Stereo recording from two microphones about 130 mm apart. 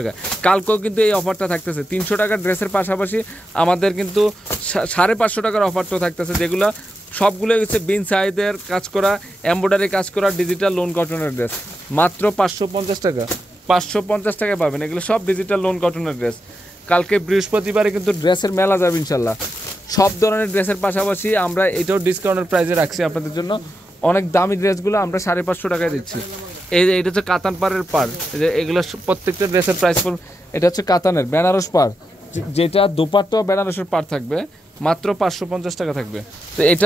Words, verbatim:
টাকা। কালকেও কিন্তু এই অফারটা থাকতেছে, তিনশো টাকার ড্রেসের পাশাপাশি আমাদের কিন্তু সাড়ে পাঁচশো টাকার অফারটাও থাকতেছে, যেগুলো সবগুলো হচ্ছে বিন সাইজের কাজ করা, এমব্রয়ডারি কাজ করা, ডিজিটাল লোন কটনের ড্রেস। মাত্র পাঁচশো পঞ্চাশ টাকা, পাঁচশো পঞ্চাশ টাকায় পাবেন। এগুলো সব ডিজিটাল লোন কটনের ড্রেস। কালকে বৃহস্পতিবারে কিন্তু ড্রেসের মেলা যাবে ইনশাল্লাহ। সব ধরনের ড্রেসের পাশাপাশি আমরা এটাও ডিসকাউন্টের প্রাইসে রাখছি আপনাদের জন্য। অনেক দামি ড্রেসগুলো আমরা সাড়ে পাঁচশো টাকায় দিচ্ছি। এই যে এটা হচ্ছে কাতান পাড়ের পাড়, যে এগুলো প্রত্যেকটা ড্রেসের প্রাইস পড়বে। এটা হচ্ছে কাতানের বেনারস পাড়, যেটা দোপাট্টাও বেনারসের পাড় থাকবে, মাত্র পাঁচশো পঞ্চাশ টাকা থাকবে। তো এটা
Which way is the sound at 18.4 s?
20° left (ahead or behind).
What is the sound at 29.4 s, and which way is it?
Speech, 25° right (ahead or behind).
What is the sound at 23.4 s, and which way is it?
Speech, 35° left (ahead or behind).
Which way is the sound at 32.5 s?
50° left (ahead or behind).